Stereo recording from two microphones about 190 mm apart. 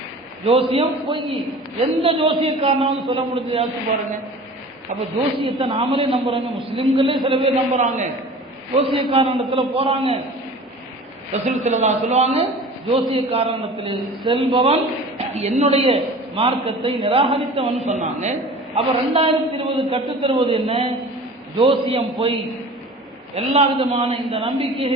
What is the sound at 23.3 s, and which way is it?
A man's voice, 35° right (ahead or behind).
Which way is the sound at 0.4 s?
30° right (ahead or behind).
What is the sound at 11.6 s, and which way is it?
A man's voice, 35° right (ahead or behind).